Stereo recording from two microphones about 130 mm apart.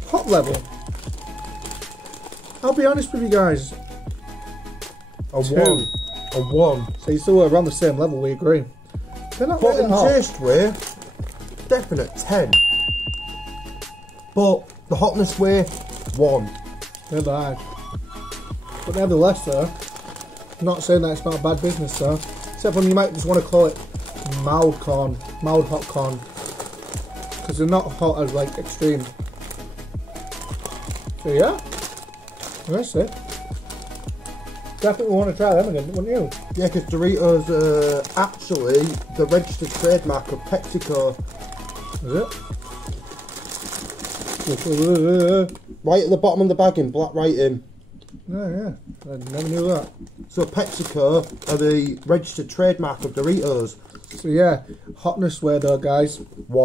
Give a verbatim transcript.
Hot level. I'll be honest with you guys. A Two. one. A one. So you're still around the same level, we agree. They're not but in taste way, definite ten. But the hotness way, one. They're bad. But nevertheless, sir, I'm not saying that it's not a bad business, sir. Except when you might just want to call it mild corn, mild hot corn. Because they're not hot as like extreme. So yeah, that's it. Definitely want to try them again, wouldn't you? Yeah, because Doritos are actually the registered trademark of PepsiCo. Is it? Right at the bottom of the bag in black writing. Oh yeah, I never knew that. So PepsiCo are the registered trademark of Doritos. So yeah, hotness way though, guys. One.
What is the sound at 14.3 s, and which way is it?
Speech, 20° left (ahead or behind).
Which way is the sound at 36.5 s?
20° left (ahead or behind).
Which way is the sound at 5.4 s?
10° right (ahead or behind).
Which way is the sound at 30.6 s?
25° right (ahead or behind).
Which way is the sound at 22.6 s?
20° right (ahead or behind).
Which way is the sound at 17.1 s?
10° right (ahead or behind).